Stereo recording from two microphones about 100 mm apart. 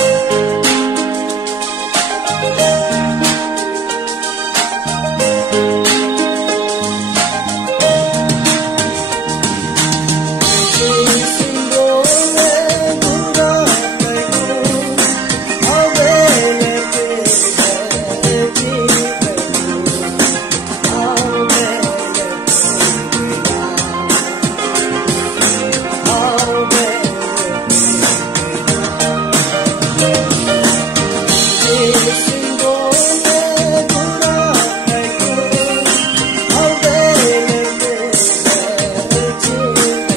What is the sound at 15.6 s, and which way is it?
Music, 30° right (ahead or behind).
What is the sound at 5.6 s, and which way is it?
Music, 25° right (ahead or behind).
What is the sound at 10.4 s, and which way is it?
Music, 20° right (ahead or behind).